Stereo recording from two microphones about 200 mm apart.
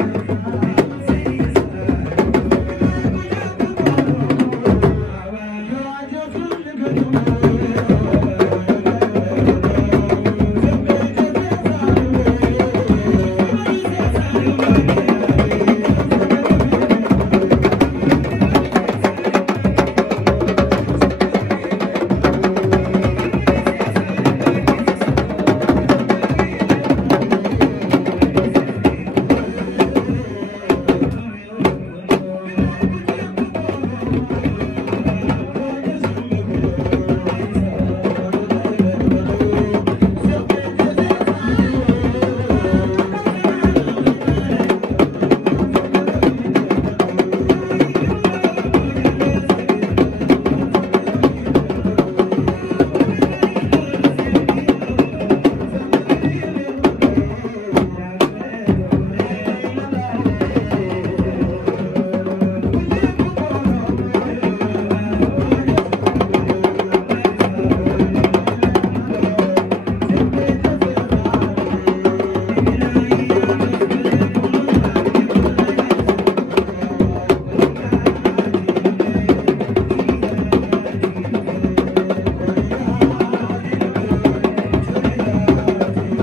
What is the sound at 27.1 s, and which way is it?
Music, 15° right (ahead or behind).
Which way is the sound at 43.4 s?
35° right (ahead or behind).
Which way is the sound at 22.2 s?
5° left (ahead or behind).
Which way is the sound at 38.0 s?
35° right (ahead or behind).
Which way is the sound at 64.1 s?
35° right (ahead or behind).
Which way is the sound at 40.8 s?
35° right (ahead or behind).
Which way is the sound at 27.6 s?
30° right (ahead or behind).